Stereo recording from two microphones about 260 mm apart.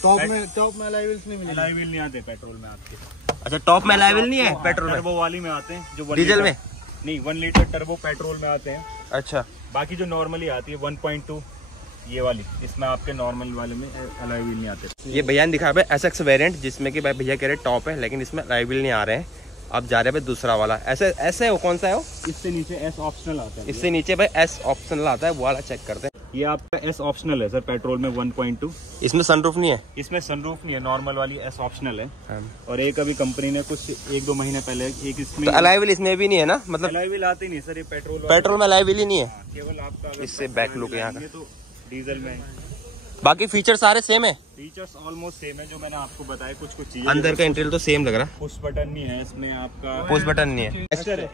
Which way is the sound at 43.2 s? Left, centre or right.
Centre.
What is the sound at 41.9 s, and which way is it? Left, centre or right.
Speech, right.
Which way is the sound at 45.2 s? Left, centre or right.
Right.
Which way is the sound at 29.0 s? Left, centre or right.
Right.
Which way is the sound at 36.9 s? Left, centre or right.
Right.